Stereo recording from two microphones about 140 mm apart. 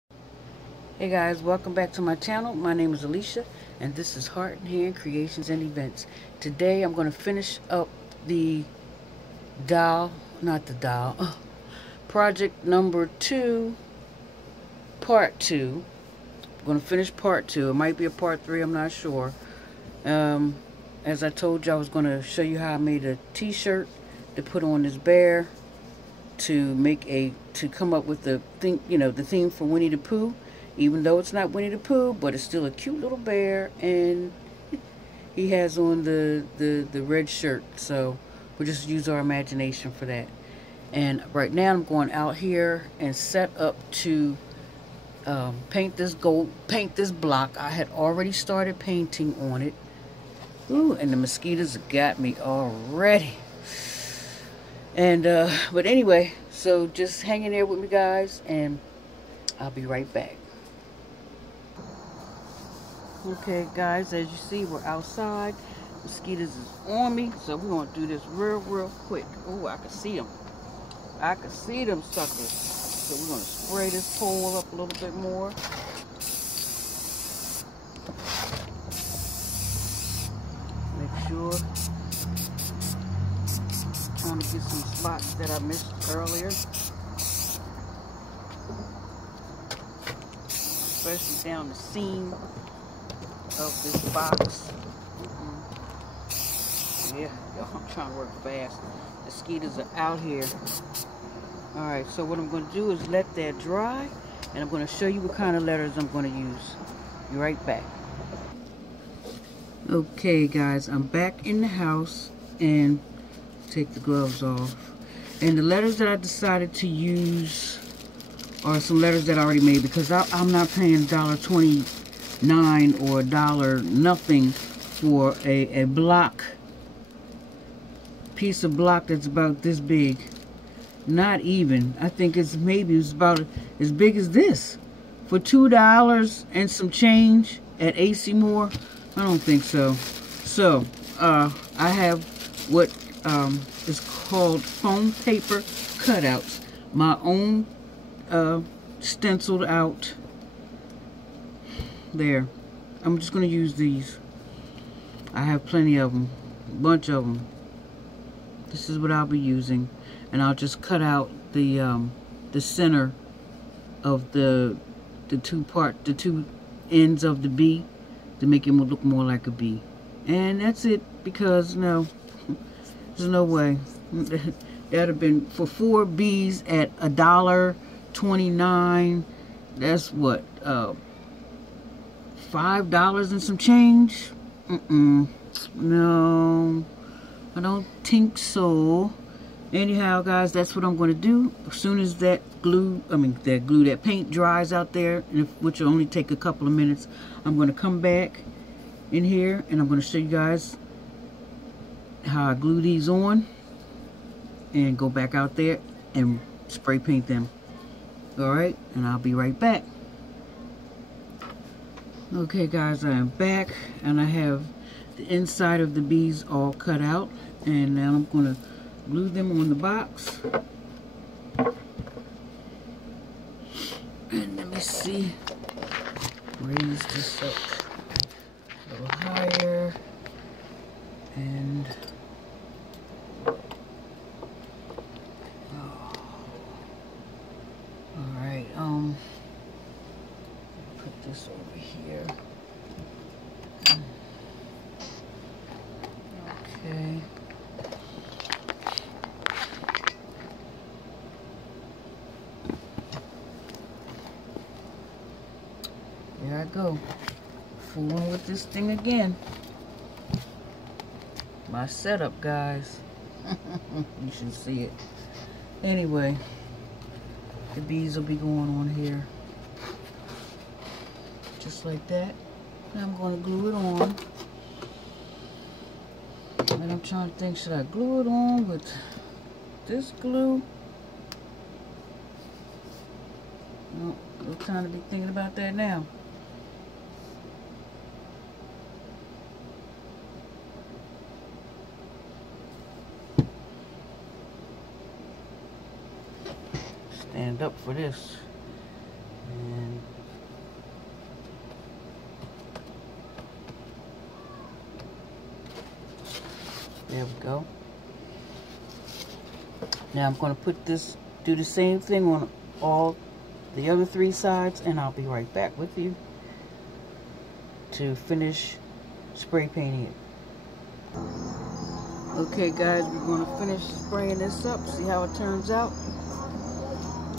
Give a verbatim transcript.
Hey guys, welcome back to my channel. My name is Alicia and this is Heart and Hand Creations and Events. Today I'm going to finish up the doll, not the doll, uh, project number two, part two. I'm going to finish part two. It might be a part three, I'm not sure. Um, as I told you, I was going to show you how I made a t-shirt to put on this bear to make a, to come up with the thing, you know, the theme for Winnie the Pooh. Even though it's not Winnie the Pooh, but it's still a cute little bear, and he has on the, the, the red shirt, so we'll just use our imagination for that. And right now I'm going out here and set up to um, paint this gold, paint this block. I had already started painting on it. Ooh, and the mosquitoes got me already. And, uh, but anyway, so just hang in there with me guys, and I'll be right back. Okay guys, as you see, we're outside. Mosquitoes is on me, so we're going to do this real real quick. Oh, I can see them. I can see them suckers. So we're going to spray this pole up a little bit more. Make sure. Trying to get some spots that I missed earlier. Especially down the seam of this box. Mm-hmm. Yeah, I'm trying to work fast. The mosquitoes are out here. Alright, so what I'm going to do is let that dry, and I'm going to show you what kind of letters I'm going to use. Be right back. Okay guys, I'm back in the house, and take the gloves off. And the letters that I decided to use are some letters that I already made, because I, I'm not paying a dollar twenty-nine or a dollar nothing for a, a block, piece of block that's about this big. Not even. I think it's maybe it's about as big as this. For two dollars and some change at A C Moore? I don't think so. So, uh, I have what um, is called foam paper cutouts. My own Uh, stenciled out there. I'm just going to use these. I have plenty of them, a bunch of them. This is what I'll be using, and I'll just cut out the um, the center of the the two part the two ends of the bee to make it look more like a bee. And that's it, because no, there's no way. That'd have been for four bees at a dollar twenty-nine. That's what uh Five dollars and some change? Mm-mm. No, I don't think so. Anyhow, guys, that's what I'm going to do. As soon as that glue, I mean, that glue, that paint dries out there, and if, which will only take a couple of minutes, I'm going to come back in here, and I'm going to show you guys how I glue these on, and go back out there and spray paint them. Alright, and I'll be right back. Okay, guys, I am back, and I have the inside of the bees all cut out, and now I'm going to glue them on the box. And let me see, raise this up a little higher, and oh. all right, um put this over here. Okay. There I go, fooling with this thing again. My setup, guys. You should see it. Anyway, the bees will be going on here. Just like that. Now I'm going to glue it on. And I'm trying to think, should I glue it on with this glue? No, I'm trying to be thinking about that now. Stand up for this. And there we go. Now I'm going to put this, do the same thing on all the other three sides, and I'll be right back with you to finish spray painting it. Okay, guys, we're going to finish spraying this up, see how it turns out.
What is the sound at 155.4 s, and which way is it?
Speech, 5° left (ahead or behind).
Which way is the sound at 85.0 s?
10° left (ahead or behind).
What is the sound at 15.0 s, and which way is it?
Speech, 5° right (ahead or behind).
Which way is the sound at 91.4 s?
5° left (ahead or behind).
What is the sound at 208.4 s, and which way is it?
Speech, 5° left (ahead or behind).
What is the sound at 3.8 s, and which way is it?
Speech, 10° right (ahead or behind).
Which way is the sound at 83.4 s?
20° right (ahead or behind).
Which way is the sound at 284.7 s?
35° right (ahead or behind).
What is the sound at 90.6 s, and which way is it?
Spray, 5° right (ahead or behind).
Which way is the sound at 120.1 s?
20° left (ahead or behind).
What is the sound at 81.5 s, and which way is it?
Music, 5° right (ahead or behind).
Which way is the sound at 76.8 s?
5° right (ahead or behind).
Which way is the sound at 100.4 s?
10° right (ahead or behind).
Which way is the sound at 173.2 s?
5° left (ahead or behind).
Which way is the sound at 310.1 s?
30° right (ahead or behind).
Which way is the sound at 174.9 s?
10° left (ahead or behind).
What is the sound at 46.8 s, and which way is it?
Speech, centre (ahead or behind).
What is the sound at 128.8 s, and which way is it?
Speech, 15° left (ahead or behind).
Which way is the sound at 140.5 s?
10° left (ahead or behind).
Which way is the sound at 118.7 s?
10° left (ahead or behind).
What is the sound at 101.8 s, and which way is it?
Speech, 15° left (ahead or behind).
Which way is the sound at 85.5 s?
5° right (ahead or behind).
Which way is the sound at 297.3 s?
10° right (ahead or behind).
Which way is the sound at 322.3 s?
25° left (ahead or behind).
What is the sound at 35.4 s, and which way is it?
Speech, 20° right (ahead or behind).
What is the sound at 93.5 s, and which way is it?
Speech, 10° right (ahead or behind).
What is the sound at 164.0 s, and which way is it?
Speech, 5° left (ahead or behind).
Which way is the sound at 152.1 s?
5° left (ahead or behind).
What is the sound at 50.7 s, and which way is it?
Speech, 5° left (ahead or behind).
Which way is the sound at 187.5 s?
Centre (ahead or behind).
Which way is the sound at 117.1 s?
5° left (ahead or behind).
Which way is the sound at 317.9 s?
25° right (ahead or behind).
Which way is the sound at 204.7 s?
5° left (ahead or behind).